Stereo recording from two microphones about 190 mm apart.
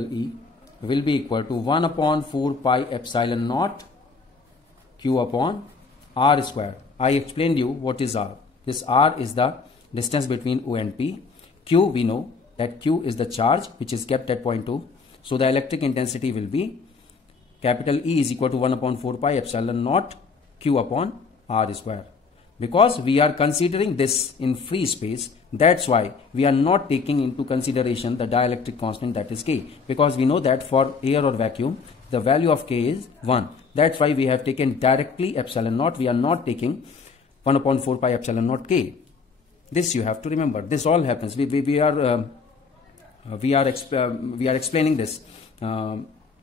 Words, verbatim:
E will be equal to one upon four pi epsilon naught Q upon R square. I explained you what is R. This R is the distance between O and P. Q, we know that Q is the charge which is kept at point two. So the electric intensity will be capital E is equal to one upon four pi epsilon naught Q upon R square. Because we are considering this in free space, that's why we are not taking into consideration the dielectric constant, that is K. Because we know that for air or vacuum, the value of K is one. That's why we have taken directly epsilon naught. We are not taking one upon four pi epsilon naught K. This you have to remember. This all happens. We, we, we are, uh, we are, exp uh, we are explaining this. Um,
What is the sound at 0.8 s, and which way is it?
Speech, 25° left (ahead or behind).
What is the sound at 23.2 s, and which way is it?
Speech, 30° left (ahead or behind).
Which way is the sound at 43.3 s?
30° left (ahead or behind).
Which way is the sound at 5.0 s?
25° left (ahead or behind).